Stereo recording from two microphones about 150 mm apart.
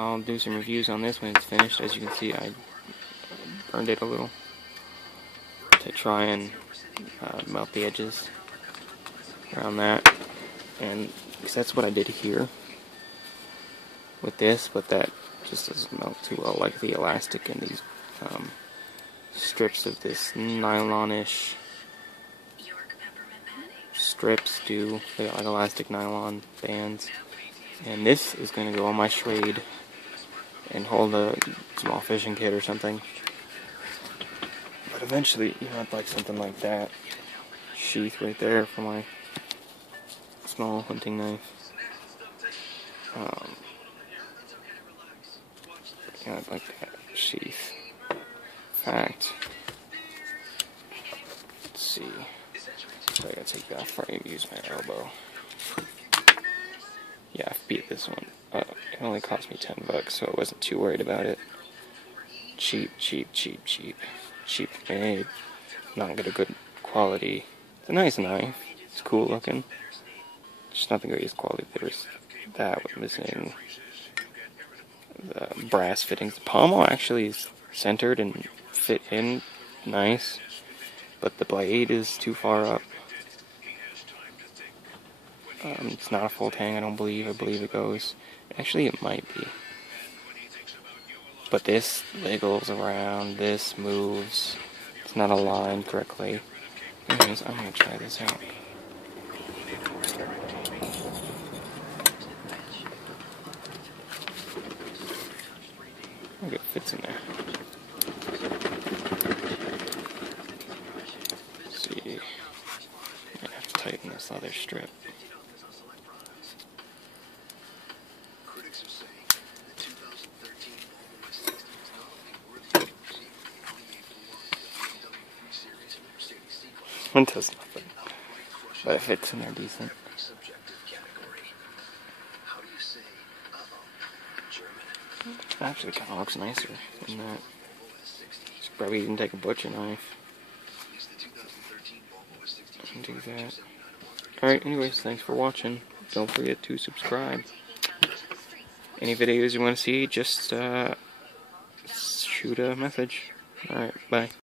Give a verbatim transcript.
I'll do some reviews on this when it's finished. As you can see, I burned it a little to try and uh, melt the edges around that, and because that's what I did here with this, but that just doesn't melt too well, like the elastic and these um, strips of this nylon-ish strips do. They got like elastic nylon bands, and this is going to go on my Schrade and hold a small fishing kit or something. But eventually, you know, I'd like something like that sheath right there for my small hunting knife. Um, yeah, I'd like that sheath. In fact, let's see. So I gotta take that frame, use my elbow. Yeah, I beat this one. Uh, it only cost me ten bucks, so I wasn't too worried about it. Cheap, cheap, cheap, cheap. Cheap made. Not get a good quality. It's a nice knife. It's cool looking. Just not the greatest quality. There was that was missing the brass fittings. The pommel actually is centered and fit in nice, but the blade is too far up. Um, it's not a full tang, I don't believe. I believe it goes. Actually, it might be. But this wiggles around, this moves. It's not aligned correctly. Anyways, I'm going to try this out. I think it fits in there. Let's see. I'm going to have to tighten this leather strip. One does nothing, but it fits in there decent. It actually kind of looks nicer than that. Should probably even take a butcher knife and do that. Alright, anyways, thanks for watching. Don't forget to subscribe. Any videos you want to see, just uh, shoot a message. Alright, bye.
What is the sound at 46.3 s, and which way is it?
Speech, 10° left (ahead or behind).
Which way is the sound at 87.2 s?
30° right (ahead or behind).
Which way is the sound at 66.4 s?
10° left (ahead or behind).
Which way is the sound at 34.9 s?
15° left (ahead or behind).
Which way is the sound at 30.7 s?
15° left (ahead or behind).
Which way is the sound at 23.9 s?
20° left (ahead or behind).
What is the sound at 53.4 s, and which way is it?
Speech, 20° left (ahead or behind).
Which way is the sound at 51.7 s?
10° left (ahead or behind).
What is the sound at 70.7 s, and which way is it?
Speech, 10° left (ahead or behind).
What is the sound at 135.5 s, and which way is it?
Insect, 20° right (ahead or behind).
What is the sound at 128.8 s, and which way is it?
Speech, 20° left (ahead or behind).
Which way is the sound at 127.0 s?
10° left (ahead or behind).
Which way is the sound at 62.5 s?
Centre (ahead or behind).